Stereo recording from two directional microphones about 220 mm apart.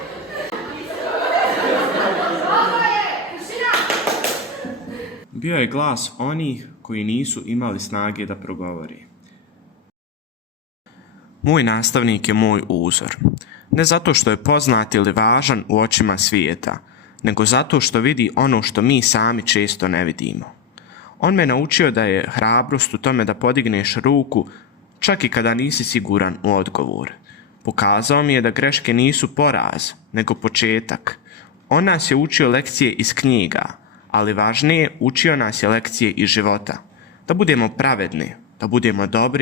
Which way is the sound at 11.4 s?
50° left (ahead or behind).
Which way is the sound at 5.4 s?
30° left (ahead or behind).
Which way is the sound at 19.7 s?
50° left (ahead or behind).